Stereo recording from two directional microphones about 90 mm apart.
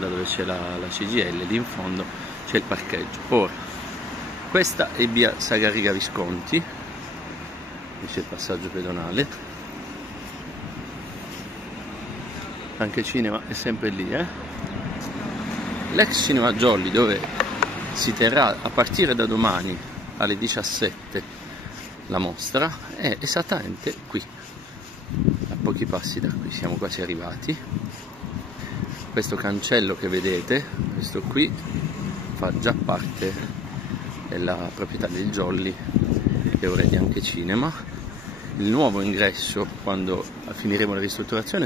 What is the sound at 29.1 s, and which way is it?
Speech, 55° right (ahead or behind).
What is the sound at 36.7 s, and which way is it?
Speech, 50° right (ahead or behind).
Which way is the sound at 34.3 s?
35° right (ahead or behind).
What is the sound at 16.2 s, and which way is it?
Speech, 55° right (ahead or behind).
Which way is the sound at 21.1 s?
40° right (ahead or behind).